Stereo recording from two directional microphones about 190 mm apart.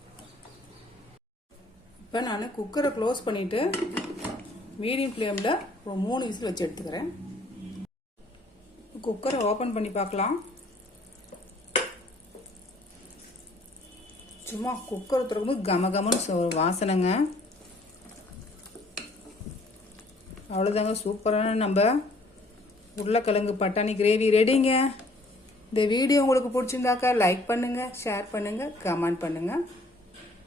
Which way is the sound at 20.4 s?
35° left (ahead or behind).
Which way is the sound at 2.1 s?
20° left (ahead or behind).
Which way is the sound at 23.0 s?
35° left (ahead or behind).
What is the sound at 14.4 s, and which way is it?
Speech, 15° left (ahead or behind).